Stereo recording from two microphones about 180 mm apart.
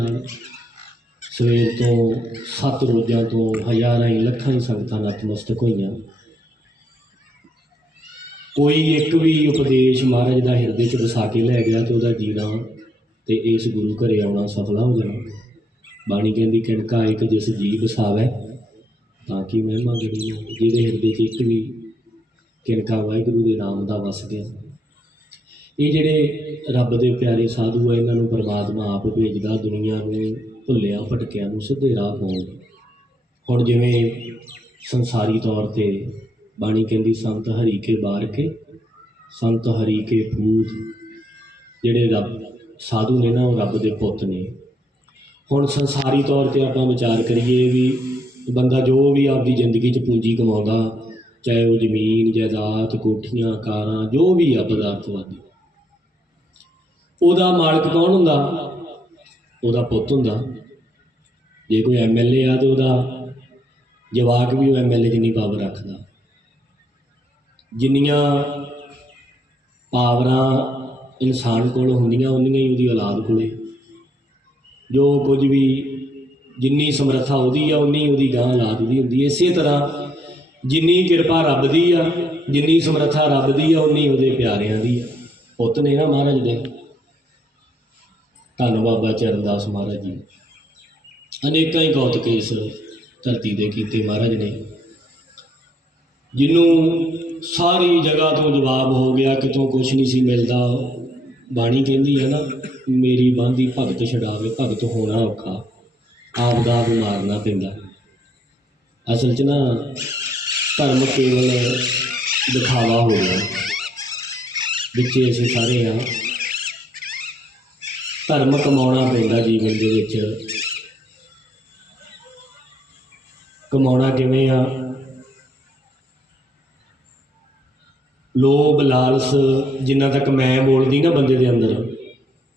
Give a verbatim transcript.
ਸਵੇਰ ਤੋਂ ਸੱਤ ਰੋਜ਼ਾਂ ਤੋਂ ਹਜ਼ਾਰਾਂ ਹੀ ਲੱਖਾਂ ਹੀ ਸੰਗਤਾਂ ਨਤਮਸਤਕ ਹੋਈਆਂ। ਕੋਈ ਇੱਕ ਵੀ ਉਪਦੇਸ਼ ਮਹਾਰਾਜ ਦਾ ਹਿਰਦੇ 'ਚ ਵਸਾ ਕੇ ਲੈ ਗਿਆ ਤੇ ਉਹਦਾ ਜੀਣਾ ਤੇ ਇਸ ਗੁਰੂ ਘਰੇ ਆਉਣਾ ਸਫਲਾ ਹੋ ਜਾਣਾ। ਬਾਣੀ ਕਹਿੰਦੀ ਕਿਣਕਾ ਇੱਕ ਜਿਸ ਜੀ ਵਸਾਵੇ ਤਾਂ ਕਿ ਮਹਿਮਾ ਜਿਹੜੀ ਜਿਹਦੇ ਹਿਰਦੇ 'ਚ ਇੱਕ ਵੀ ਕਿਣਕਾ ਵਾਹਿਗੁਰੂ ਦੇ ਨਾਮ ਦਾ ਵਸ ਗਿਆ। ਇਹ ਜਿਹੜੇ ਰੱਬ ਦੇ ਪਿਆਰੇ ਸਾਧੂ ਆ ਇਹਨਾਂ ਨੂੰ ਪਰਮਾਤਮਾ ਆਪ ਭੇਜਦਾ ਦੁਨੀਆ ਨੂੰ ਭੁੱਲਿਆ ਭਟਕਿਆਂ ਨੂੰ ਸਿੱਧੇ ਰਾਹ ਪਾਉਣ। ਹੁਣ ਜਿਵੇਂ ਸੰਸਾਰੀ ਤੌਰ 'ਤੇ ਬਾਣੀ ਕਹਿੰਦੀ ਸੰਤ ਹਰੀ ਕੇ ਬਾਰ ਕੇ ਸੰਤ ਹਰੀ ਕੇ ਪੂਤ, ਜਿਹੜੇ ਰੱਬ ਸਾਧੂ ਨੇ ਨਾ ਉਹ ਰੱਬ ਦੇ ਪੁੱਤ ਨੇ। ਹੁਣ ਸੰਸਾਰੀ ਤੌਰ 'ਤੇ ਆਪਾਂ ਵਿਚਾਰ ਕਰੀਏ ਵੀ ਬੰਦਾ ਜੋ ਵੀ ਆਪਦੀ ਜ਼ਿੰਦਗੀ 'ਚ ਪੂੰਜੀ ਕਮਾਉਂਦਾ, ਚਾਹੇ ਉਹ ਜ਼ਮੀਨ ਜਾਇਦਾਦ ਕੋਠੀਆਂ ਕਾਰਾਂ ਜੋ ਵੀ ਆ ਪਦਾਰਥਵਾਦੀ, ਉਹਦਾ ਮਾਲਕ ਕੌਣ ਹੁੰਦਾ? ਉਹਦਾ ਪੁੱਤ ਹੁੰਦਾ। ਜੇ ਕੋਈ ਐਮ ਐਲ ਏ ਆ ਤਾਂ ਉਹਦਾ ਜਵਾਕ ਵੀ ਉਹ ਐਮ ਐਲ ਏ ਜਿੰਨੀ ਪਾਵਰ ਰੱਖਦਾ। ਜਿੰਨੀਆਂ ਪਾਵਰਾਂ ਇਨਸਾਨ ਕੋਲ ਹੁੰਦੀਆਂ ਉਨੀਆਂ ਹੀ ਉਹਦੀ ਔਲਾਦ ਕੋਲੇ। ਜੋ ਕੁਝ ਵੀ ਜਿੰਨੀ ਸਮਰੱਥਾ ਉਹਦੀ ਆ ਉਨੀ ਉਹਦੀ ਗਾਂ ਔਲਾਦ ਦੀ ਹੁੰਦੀ। ਇਸੇ ਤਰ੍ਹਾਂ ਜਿੰਨੀ ਕਿਰਪਾ ਰੱਬ ਦੀ ਆ, ਜਿੰਨੀ ਸਮਰੱਥਾ ਰੱਬ ਦੀ ਆ ਉਨੀ ਉਹਦੇ ਪਿਆਰਿਆਂ ਦੀ ਆ। ਪੁੱਤ ਨੇ ਨਾ ਮਹਾਰਾਜ ਦੇ। ਧੰਨ ਬਾਬਾ ਚਰਨਦਾਸ ਮਹਾਰਾਜ ਜੀ, ਅਨੇਕਾਂ ਹੀ ਕੌਤਕ ਇਸ ਧਰਤੀ ਦੇ ਕੀਤੇ ਮਹਾਰਾਜ ਨੇ। ਜਿਹਨੂੰ ਸਾਰੀ ਜਗ੍ਹਾ ਤੋਂ ਜਵਾਬ ਹੋ ਗਿਆ, ਕਿਤੋਂ ਕੁਛ ਨਹੀਂ ਸੀ ਮਿਲਦਾ। ਬਾਣੀ ਕਹਿੰਦੀ ਹੈ ਨਾ ਮੇਰੀ ਬਾਂਦੀ ਭਗਤ ਛਡਾਵੇ, ਭਗਤ ਹੋਣਾ ਔਖਾ ਆਪ ਦਾ ਆਪ ਮਾਰਨਾ ਪੈਂਦਾ। ਅਸਲ 'ਚ ਨਾ ਧਰਮ ਕੇਵਲ ਦਿਖਾਵਾ ਹੋ ਗਿਆ, ਵਿੱਚੇ ਅਸੀਂ ਸਾਰੇ ਹਾਂ। ਧਰਮ ਕਮਾਉਣਾ ਪੈਂਦਾ ਜੀਵਨ ਦੇ ਵਿੱਚ। ਕਮਾਉਣਾ ਕਿਵੇਂ ਆ? ਲੋਭ ਲਾਲਸ ਜਿੰਨਾ ਤੱਕ ਮੈਂ ਬੋਲਦੀ ਨਾ ਬੰਦੇ ਦੇ ਅੰਦਰ,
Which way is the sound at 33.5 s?
65° right (ahead or behind).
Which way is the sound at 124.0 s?
65° right (ahead or behind).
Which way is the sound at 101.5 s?
60° right (ahead or behind).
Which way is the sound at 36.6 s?
65° right (ahead or behind).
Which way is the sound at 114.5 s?
25° right (ahead or behind).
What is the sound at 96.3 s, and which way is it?
Mantra, 50° right (ahead or behind).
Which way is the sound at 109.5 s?
15° right (ahead or behind).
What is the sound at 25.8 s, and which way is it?
A man's voice, 65° right (ahead or behind).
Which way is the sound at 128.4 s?
65° right (ahead or behind).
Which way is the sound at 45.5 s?
65° right (ahead or behind).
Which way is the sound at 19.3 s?
65° right (ahead or behind).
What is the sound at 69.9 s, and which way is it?
A man's voice, 70° right (ahead or behind).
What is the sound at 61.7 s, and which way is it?
A man's voice, 70° right (ahead or behind).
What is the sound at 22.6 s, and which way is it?
A man's voice, 65° right (ahead or behind).